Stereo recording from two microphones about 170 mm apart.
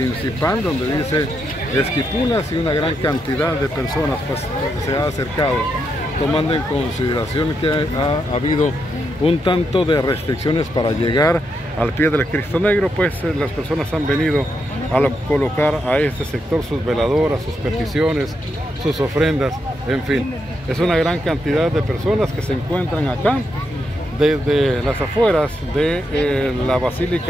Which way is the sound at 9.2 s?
30° left (ahead or behind).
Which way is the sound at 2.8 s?
25° left (ahead or behind).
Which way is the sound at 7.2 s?
30° left (ahead or behind).